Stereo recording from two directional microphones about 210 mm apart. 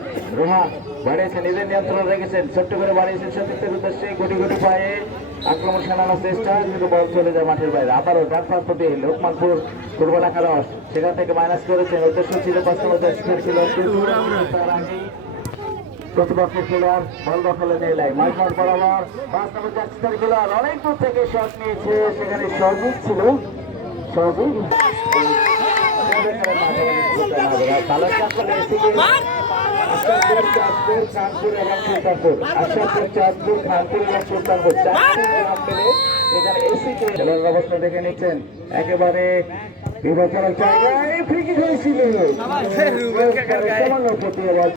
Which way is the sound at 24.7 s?
40° left (ahead or behind).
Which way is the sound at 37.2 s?
40° right (ahead or behind).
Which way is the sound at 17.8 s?
40° right (ahead or behind).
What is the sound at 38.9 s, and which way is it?
A man's voice, 45° right (ahead or behind).